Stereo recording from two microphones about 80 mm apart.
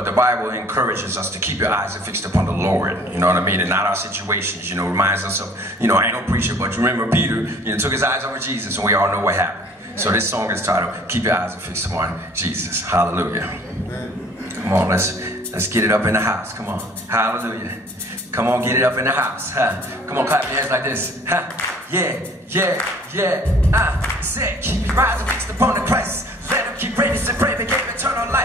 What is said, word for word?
The Bible encourages us to keep your eyes fixed upon the Lord, you know what I mean, and not our situations, you know, reminds us of, you know, I ain't no preacher, but you remember Peter, you know, took his eyes over Jesus, and we all know what happened. So this song is titled, Keep Your Eyes Fixed Upon Jesus. Hallelujah. Come on, let's, let's get it up in the house. Come on. Hallelujah. Come on, get it up in the house. Huh? Come on, clap your hands like this. Huh? Yeah, yeah, yeah. Uh, say, keep your eyes fixed upon the Christ. Let him keep ready to pray to give eternal life.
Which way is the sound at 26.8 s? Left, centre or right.
Right.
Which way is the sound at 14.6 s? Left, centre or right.
Right.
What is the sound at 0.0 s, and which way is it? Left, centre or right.
A man's voice, right.